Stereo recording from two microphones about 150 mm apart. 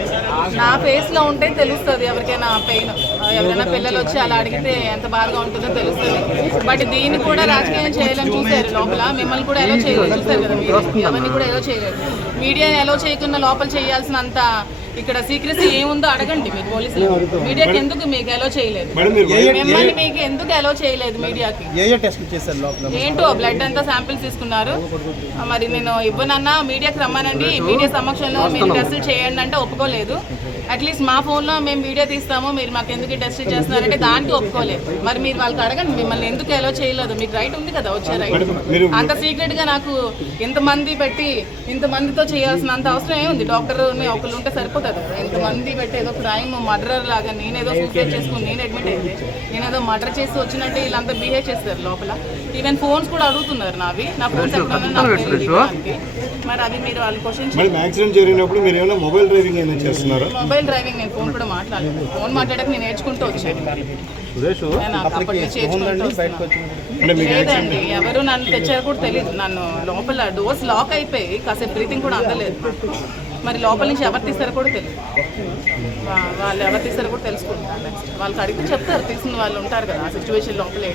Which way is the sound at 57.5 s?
55° right (ahead or behind).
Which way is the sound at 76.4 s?
5° left (ahead or behind).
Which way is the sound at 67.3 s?
5° right (ahead or behind).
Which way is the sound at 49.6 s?
10° right (ahead or behind).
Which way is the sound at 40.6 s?
5° right (ahead or behind).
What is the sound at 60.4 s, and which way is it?
A woman's voice, 15° right (ahead or behind).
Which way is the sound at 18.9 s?
60° right (ahead or behind).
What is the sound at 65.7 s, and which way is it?
Speech, 40° right (ahead or behind).